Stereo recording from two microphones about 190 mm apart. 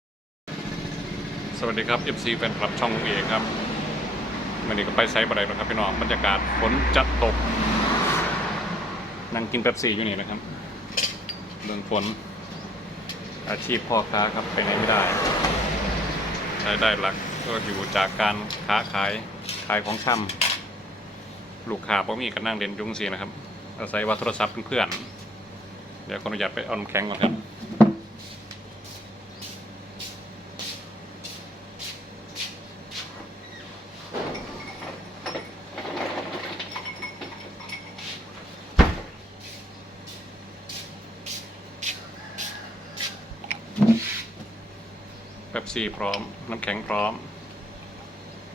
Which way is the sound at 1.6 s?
Centre (ahead or behind).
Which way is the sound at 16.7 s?
Centre (ahead or behind).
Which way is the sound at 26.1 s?
Centre (ahead or behind).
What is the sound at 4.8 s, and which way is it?
Speech, centre (ahead or behind).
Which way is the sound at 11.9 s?
35° left (ahead or behind).